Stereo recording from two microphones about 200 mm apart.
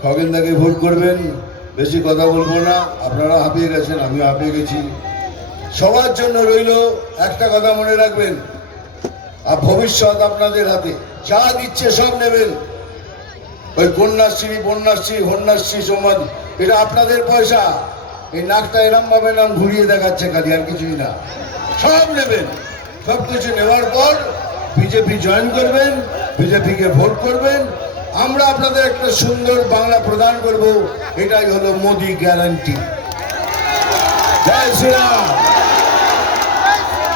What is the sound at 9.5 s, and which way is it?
A man's voice, 50° left (ahead or behind).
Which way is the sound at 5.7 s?
50° left (ahead or behind).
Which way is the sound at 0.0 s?
50° left (ahead or behind).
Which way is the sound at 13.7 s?
45° left (ahead or behind).